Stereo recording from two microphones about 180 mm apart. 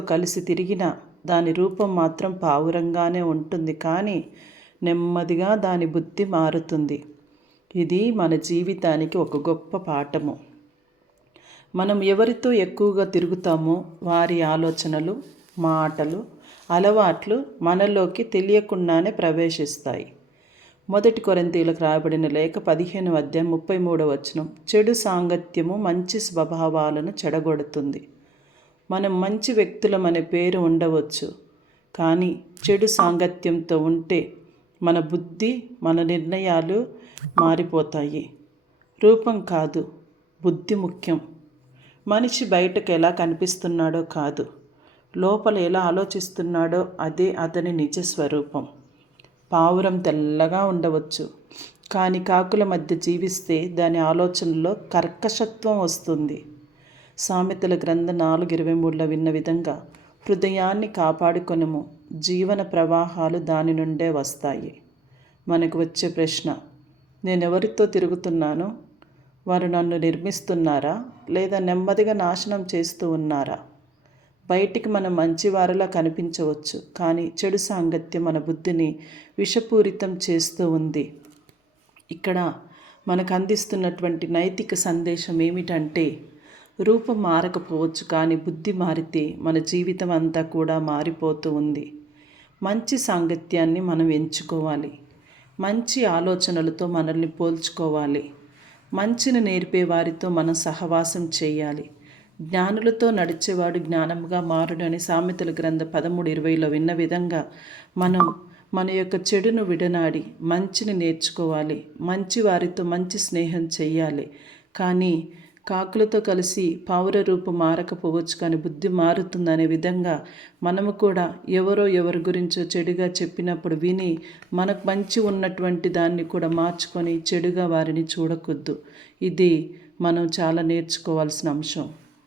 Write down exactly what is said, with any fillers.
కలిసి తిరిగిన దాని రూపం మాత్రం పావురంగానే ఉంటుంది, కానీ నెమ్మదిగా దాని బుద్ధి మారుతుంది. ఇది మన జీవితానికి ఒక గొప్ప పాఠము. మనం ఎవరితో ఎక్కువగా తిరుగుతామో వారి ఆలోచనలు, మాటలు, అలవాట్లు మనలోకి తెలియకుండానే ప్రవేశిస్తాయి. మొదటి కొరింథీయులకు రాయబడిన లేఖ పదిహేను అధ్యాయం ముప్పై మూడవ వచనం, చెడు సాంగత్యము మంచి స్వభావాలను చెడగొడుతుంది. మనం మంచి వ్యక్తులం అనే పేరు ఉండవచ్చు, కానీ చెడు సాంగత్యంతో ఉంటే మన బుద్ధి, మన నిర్ణయాలు మారిపోతాయి. రూపం కాదు, బుద్ధి ముఖ్యం. మనిషి బయటకు ఎలా కనిపిస్తున్నాడో కాదు, లోపల ఎలా ఆలోచిస్తున్నాడో అదే అతని నిజ స్వరూపం. పావురం తెల్లగా ఉండవచ్చు, కానీ కాకుల మధ్య జీవిస్తే దాని ఆలోచనలో కర్కశత్వం వస్తుంది. సామెతల గ్రంథం నాలుగు ఇరవై మూడులో విన్న విధంగా, హృదయాన్ని కాపాడుకొనుము, జీవన ప్రవాహాలు దాని నుండే వస్తాయి. మనకు వచ్చే ప్రశ్న, నేనెవరితో తిరుగుతున్నాను? వారు నన్ను నిర్మిస్తున్నారా లేదా నెమ్మదిగా నాశనం చేస్తూ ఉన్నారా? బయటికి మనం మంచివారిలా కనిపించవచ్చు, కానీ చెడు సాంగత్యం మన బుద్ధిని విషపూరితం చేస్తూ ఉంది. ఇక్కడ మనకు అందిస్తున్నటువంటి నైతిక సందేశం ఏమిటంటే, రూపం మారకపోవచ్చు, కానీ బుద్ధి మారితే మన జీవితం అంతా కూడా మారిపోతూ ఉంది. మంచి సాంగత్యాన్ని మనం ఎంచుకోవాలి. మంచి ఆలోచనలతో మనల్ని పోల్చుకోవాలి. మంచిని నేర్పే వారితో మనం సహవాసం చేయాలి. జ్ఞానులతో నడిచేవాడు జ్ఞానంగా మారుడు అని సామెతల గ్రంథం పదమూడు ఇరవైలో విన్న విధంగా, మనం మన యొక్క చెడును విడనాడి మంచిని నేర్చుకోవాలి. మంచి వారితో మంచి స్నేహం చేయాలి. కానీ కాకులతో కలిసి పావుర రూపం మారకపోవచ్చు, కానీ బుద్ధి మారుతుందనే విధంగా మనము కూడా ఎవరో ఎవరి గురించో చెడుగా చెప్పినప్పుడు విని మనకు మంచి ఉన్నటువంటి దాన్ని కూడా మార్చుకొని చెడుగా వారిని చూడకూడదు. ఇది మనం చాలా నేర్చుకోవాల్సిన అంశం.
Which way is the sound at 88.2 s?
20° right (ahead or behind).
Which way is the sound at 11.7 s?
10° right (ahead or behind).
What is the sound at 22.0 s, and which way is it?
Speech, 15° right (ahead or behind).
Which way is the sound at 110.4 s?
25° right (ahead or behind).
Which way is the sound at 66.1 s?
20° right (ahead or behind).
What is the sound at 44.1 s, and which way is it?
Speech, 15° right (ahead or behind).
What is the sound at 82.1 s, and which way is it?
Speech, 20° right (ahead or behind).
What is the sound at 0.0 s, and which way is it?
A woman's voice, 15° right (ahead or behind).